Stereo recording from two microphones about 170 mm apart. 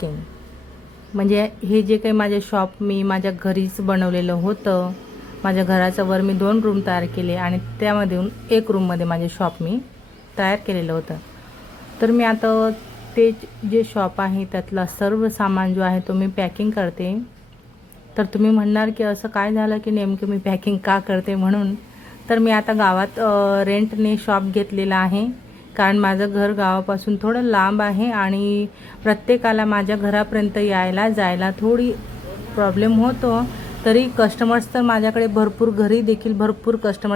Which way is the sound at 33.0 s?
5° left (ahead or behind).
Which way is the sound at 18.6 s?
5° left (ahead or behind).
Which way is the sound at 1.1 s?
10° left (ahead or behind).